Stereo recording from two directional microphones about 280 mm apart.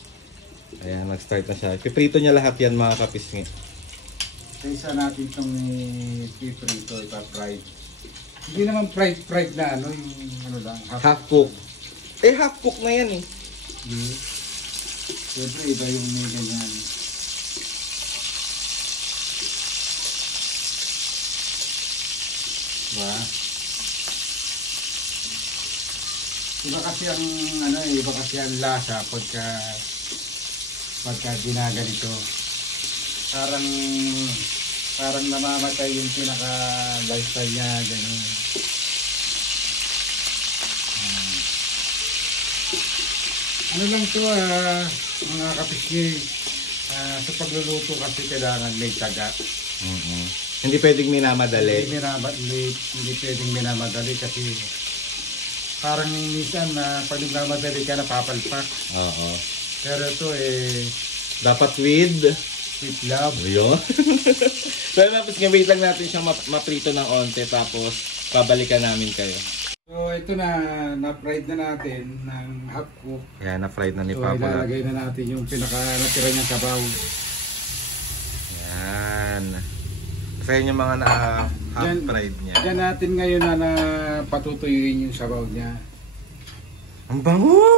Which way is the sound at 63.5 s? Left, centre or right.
Left.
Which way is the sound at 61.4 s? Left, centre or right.
Left.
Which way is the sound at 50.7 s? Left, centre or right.
Left.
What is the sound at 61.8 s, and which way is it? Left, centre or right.
Speech, left.